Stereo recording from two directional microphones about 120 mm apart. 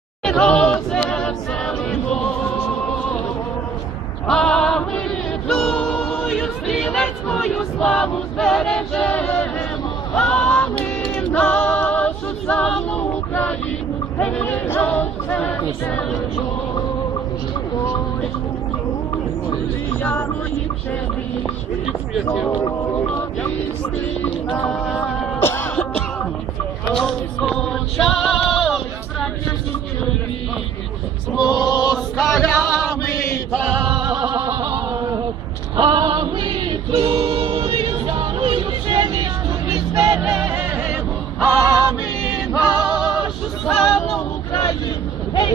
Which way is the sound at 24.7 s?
5° left (ahead or behind).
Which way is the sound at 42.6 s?
10° right (ahead or behind).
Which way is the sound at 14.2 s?
10° left (ahead or behind).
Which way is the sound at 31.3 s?
35° left (ahead or behind).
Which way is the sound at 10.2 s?
10° left (ahead or behind).